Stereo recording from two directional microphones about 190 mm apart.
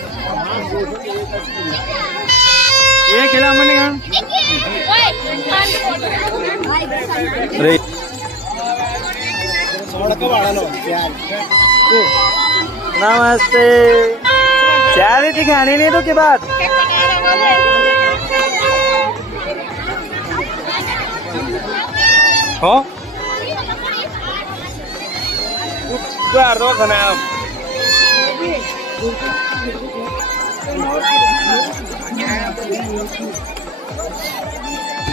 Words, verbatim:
ये केला मने kan? Re. नमस्ते। चाय थी खानी नहीं तो के बाद? हो? बार दो खाना आप।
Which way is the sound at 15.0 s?
15° left (ahead or behind).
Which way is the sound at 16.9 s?
45° left (ahead or behind).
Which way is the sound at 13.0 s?
Centre (ahead or behind).